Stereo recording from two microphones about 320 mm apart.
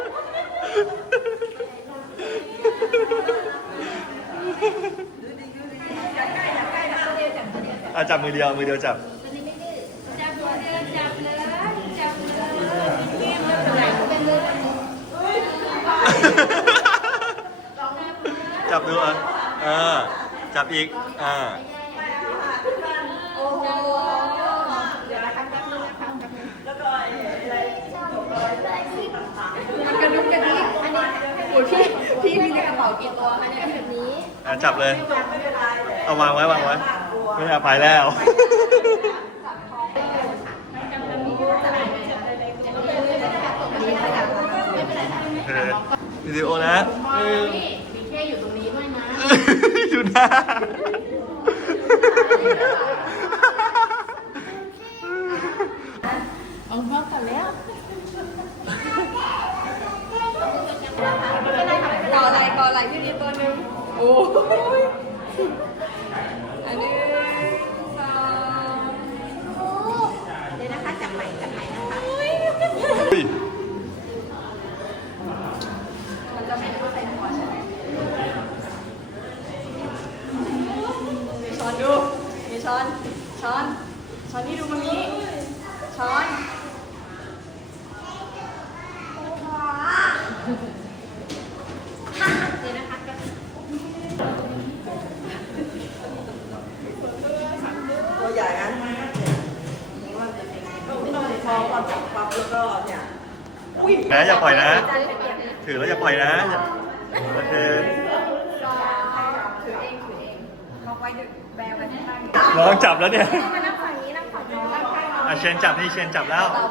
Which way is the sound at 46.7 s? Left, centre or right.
Centre.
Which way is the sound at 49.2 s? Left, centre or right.
Centre.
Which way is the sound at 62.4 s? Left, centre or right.
Centre.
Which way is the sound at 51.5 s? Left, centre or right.
Centre.